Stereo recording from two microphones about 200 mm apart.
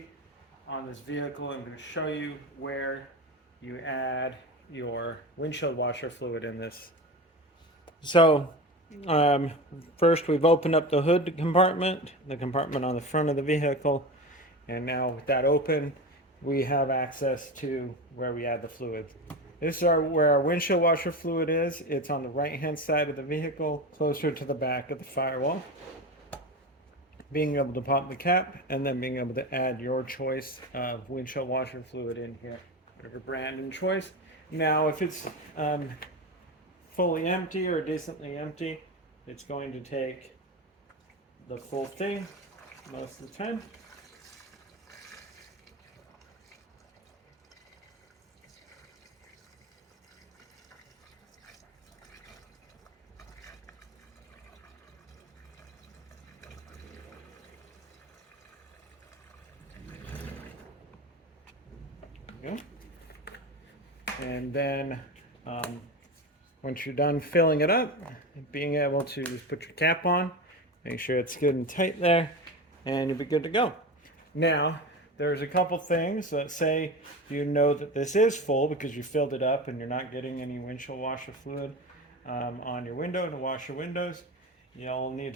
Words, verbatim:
on this vehicle. I'm going to show you where you add your windshield washer fluid in this. So um, first we've opened up the hood compartment, the compartment on the front of the vehicle, and now with that open we have access to where we add the fluid. This is our, where our windshield washer fluid is. It's on the right hand side of the vehicle, closer to the back of the firewall. Being able to pop the cap and then being able to add your choice of windshield washer fluid in here, whatever brand and choice. Now if it's um, fully empty or decently empty, it's going to take the full thing most of the time. And then um, once you're done filling it up, being able to just put your cap on, make sure it's good and tight there, and you'll be good to go. Now, there's a couple things. Let's say you know that this is full because you filled it up and you're not getting any windshield washer fluid um, on your window to wash your windows. You'll need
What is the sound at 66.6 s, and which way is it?
Speech, 45° left (ahead or behind).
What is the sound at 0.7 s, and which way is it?
Speech, 65° left (ahead or behind).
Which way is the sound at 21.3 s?
45° left (ahead or behind).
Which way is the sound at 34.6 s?
50° left (ahead or behind).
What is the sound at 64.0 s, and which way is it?
Finger snapping, 55° left (ahead or behind).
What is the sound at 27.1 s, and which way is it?
Speech, 45° left (ahead or behind).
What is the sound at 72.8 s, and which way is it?
Speech, 20° left (ahead or behind).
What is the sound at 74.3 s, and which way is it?
Speech, 60° left (ahead or behind).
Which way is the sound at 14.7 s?
55° left (ahead or behind).